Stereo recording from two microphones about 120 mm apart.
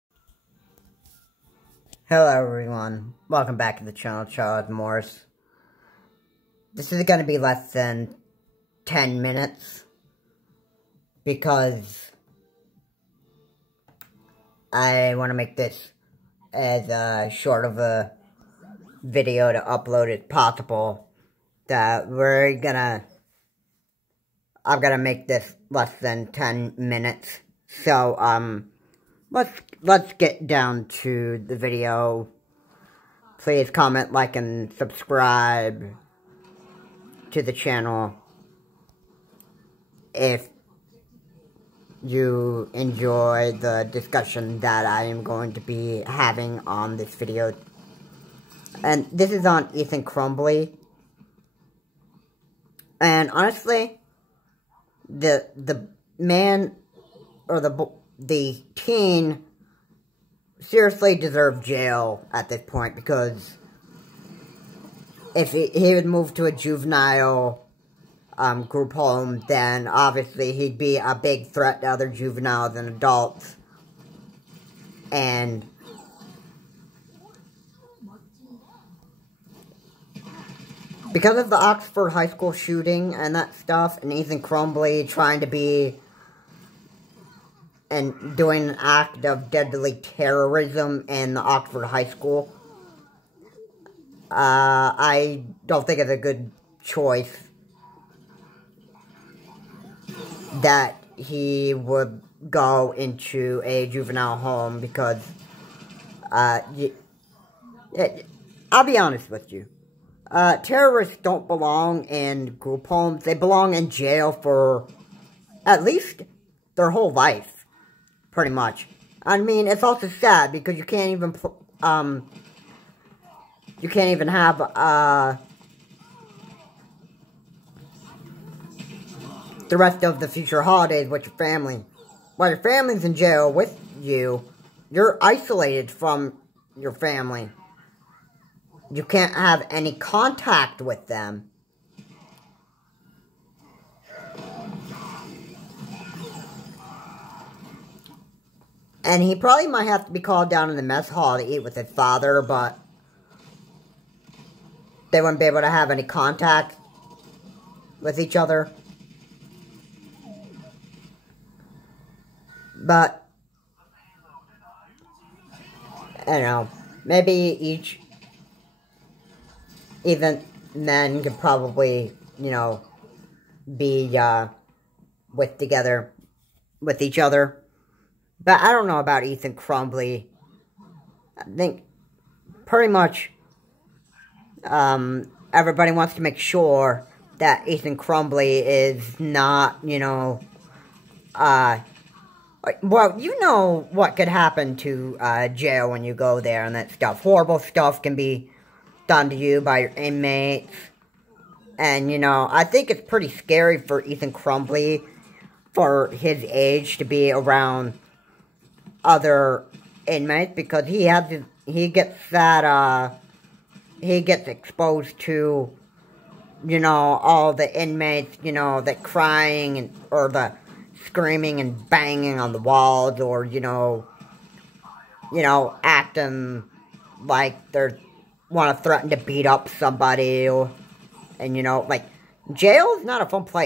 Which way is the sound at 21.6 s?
25° right (ahead or behind).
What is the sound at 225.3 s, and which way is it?
Speech, 5° right (ahead or behind).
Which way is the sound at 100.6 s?
25° left (ahead or behind).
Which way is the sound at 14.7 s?
35° left (ahead or behind).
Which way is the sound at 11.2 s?
40° left (ahead or behind).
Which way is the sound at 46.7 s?
25° left (ahead or behind).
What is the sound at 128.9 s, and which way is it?
Music, centre (ahead or behind).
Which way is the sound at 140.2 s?
25° left (ahead or behind).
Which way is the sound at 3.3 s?
15° left (ahead or behind).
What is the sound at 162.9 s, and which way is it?
A woman's voice, 25° left (ahead or behind).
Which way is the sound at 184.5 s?
10° right (ahead or behind).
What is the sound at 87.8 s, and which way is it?
Speech, 25° left (ahead or behind).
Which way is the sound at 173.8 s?
35° left (ahead or behind).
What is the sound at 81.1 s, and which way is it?
Speech, 25° left (ahead or behind).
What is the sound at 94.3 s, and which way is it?
Speech, 25° left (ahead or behind).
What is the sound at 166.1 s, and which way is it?
Speech, 45° left (ahead or behind).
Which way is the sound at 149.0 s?
25° left (ahead or behind).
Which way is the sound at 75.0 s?
25° left (ahead or behind).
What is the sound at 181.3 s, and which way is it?
Speech, 10° right (ahead or behind).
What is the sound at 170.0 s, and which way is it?
Speech, 35° left (ahead or behind).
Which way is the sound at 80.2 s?
Centre (ahead or behind).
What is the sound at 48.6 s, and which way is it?
Speech, 20° left (ahead or behind).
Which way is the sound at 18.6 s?
10° left (ahead or behind).